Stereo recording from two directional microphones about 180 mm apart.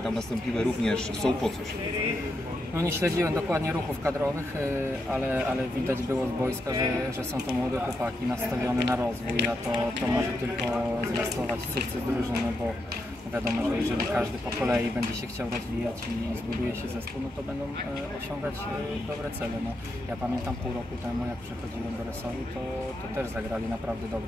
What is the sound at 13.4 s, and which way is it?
Speech, 10° right (ahead or behind).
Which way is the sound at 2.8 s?
15° right (ahead or behind).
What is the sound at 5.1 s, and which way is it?
A man's voice, 10° right (ahead or behind).